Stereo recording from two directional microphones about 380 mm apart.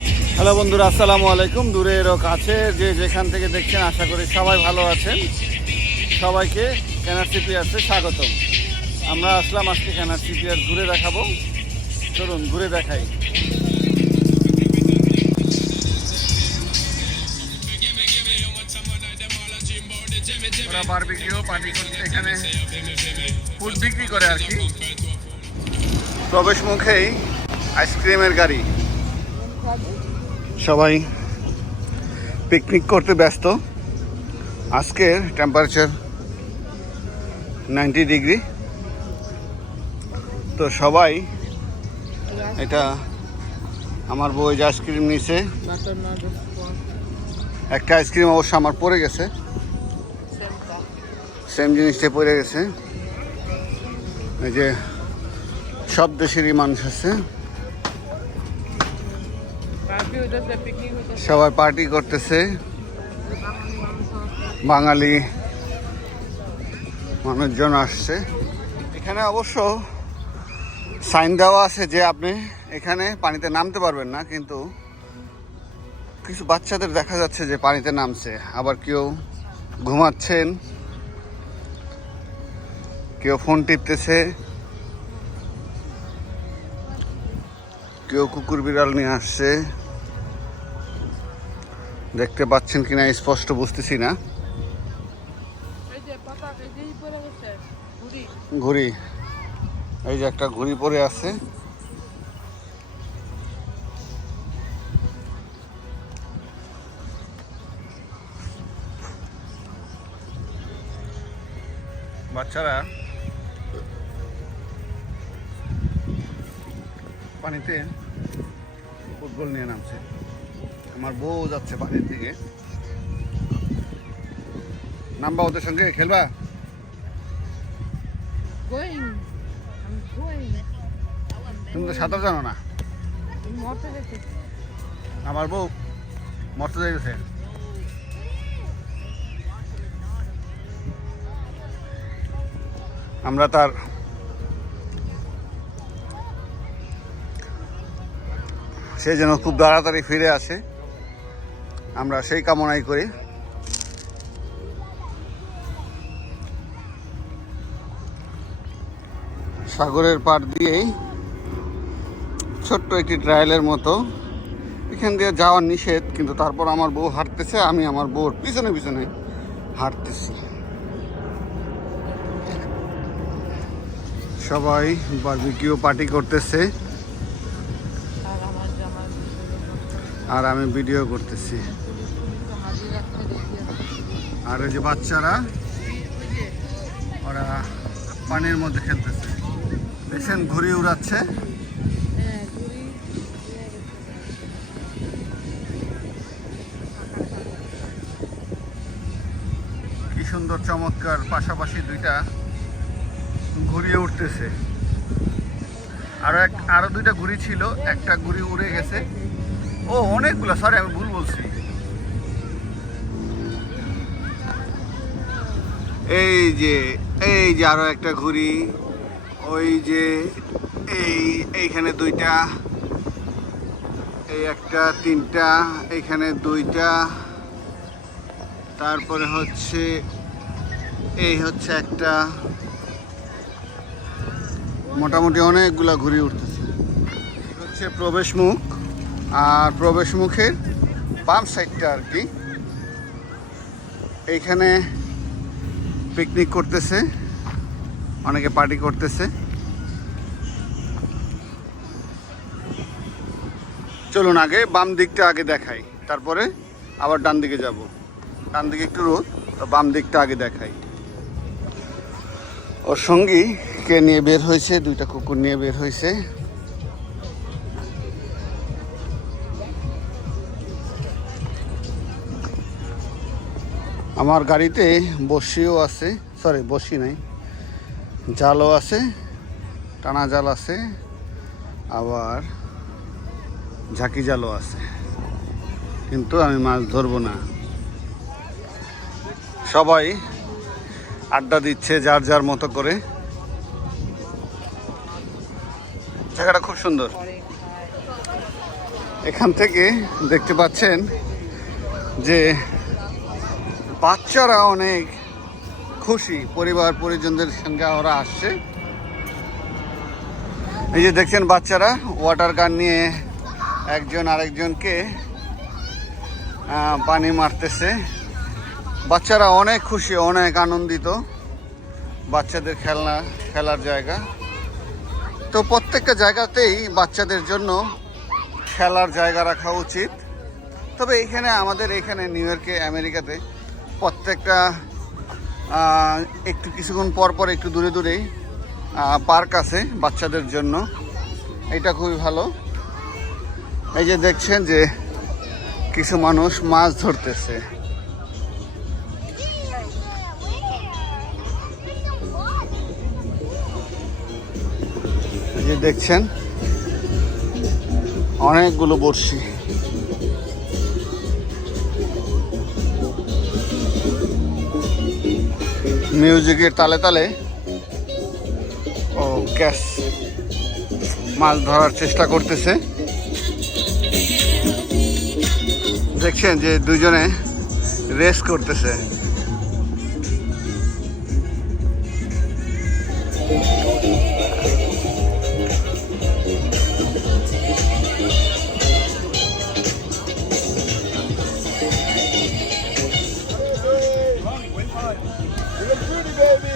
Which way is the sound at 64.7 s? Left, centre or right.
Centre.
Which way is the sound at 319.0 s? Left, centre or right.
Centre.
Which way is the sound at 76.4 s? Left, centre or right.
Centre.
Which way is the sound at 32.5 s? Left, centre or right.
Centre.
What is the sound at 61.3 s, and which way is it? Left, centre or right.
Speech, centre.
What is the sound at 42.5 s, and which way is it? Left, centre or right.
Speech, centre.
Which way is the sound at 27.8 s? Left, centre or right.
Centre.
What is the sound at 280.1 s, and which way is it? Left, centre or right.
Speech, centre.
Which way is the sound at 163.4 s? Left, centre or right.
Centre.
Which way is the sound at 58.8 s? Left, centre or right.
Centre.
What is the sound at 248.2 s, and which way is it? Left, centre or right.
Speech, centre.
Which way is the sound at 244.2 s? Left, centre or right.
Centre.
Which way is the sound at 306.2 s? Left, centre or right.
Centre.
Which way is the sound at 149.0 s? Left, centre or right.
Centre.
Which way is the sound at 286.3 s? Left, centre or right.
Centre.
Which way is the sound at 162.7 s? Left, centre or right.
Centre.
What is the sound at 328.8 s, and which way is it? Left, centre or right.
Speech, centre.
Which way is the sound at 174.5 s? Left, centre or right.
Centre.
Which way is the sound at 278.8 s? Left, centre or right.
Left.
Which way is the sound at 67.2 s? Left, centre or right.
Centre.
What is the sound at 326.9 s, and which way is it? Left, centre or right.
Speech, centre.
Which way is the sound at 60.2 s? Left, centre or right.
Left.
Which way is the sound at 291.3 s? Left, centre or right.
Centre.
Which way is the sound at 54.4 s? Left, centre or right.
Centre.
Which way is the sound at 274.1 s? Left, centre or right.
Centre.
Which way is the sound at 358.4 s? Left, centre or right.
Centre.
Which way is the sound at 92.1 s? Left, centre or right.
Centre.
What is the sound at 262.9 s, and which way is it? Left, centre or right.
Speech, centre.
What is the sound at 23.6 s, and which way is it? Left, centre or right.
Speech, centre.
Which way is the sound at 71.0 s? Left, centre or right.
Centre.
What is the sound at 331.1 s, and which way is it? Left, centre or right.
Speech, centre.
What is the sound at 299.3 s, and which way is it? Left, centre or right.
Speech, centre.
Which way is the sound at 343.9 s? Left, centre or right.
Centre.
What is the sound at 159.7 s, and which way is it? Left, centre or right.
A man's voice, centre.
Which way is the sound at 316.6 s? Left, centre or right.
Centre.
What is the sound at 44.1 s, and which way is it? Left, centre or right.
Speech, centre.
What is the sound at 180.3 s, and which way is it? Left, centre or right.
Speech, centre.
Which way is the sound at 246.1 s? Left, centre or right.
Centre.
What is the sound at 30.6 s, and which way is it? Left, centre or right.
Speech, centre.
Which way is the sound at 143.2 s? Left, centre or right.
Centre.